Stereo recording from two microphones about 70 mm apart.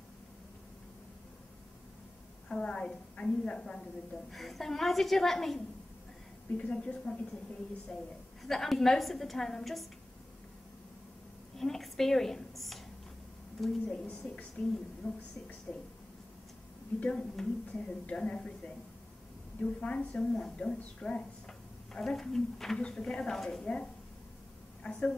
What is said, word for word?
I lied. I knew that Brandon had done it. Then why did you let me? Because I just wanted to hear you say it. That I'm, most of the time I'm just inexperienced. Louisa, you're sixteen, not sixty. You don't need to have done everything. You'll find someone, don't stress. I reckon you just forget about it, yeah? I still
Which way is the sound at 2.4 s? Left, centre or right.
Centre.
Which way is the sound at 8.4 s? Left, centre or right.
Centre.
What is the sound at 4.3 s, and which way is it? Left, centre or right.
A woman's voice, centre.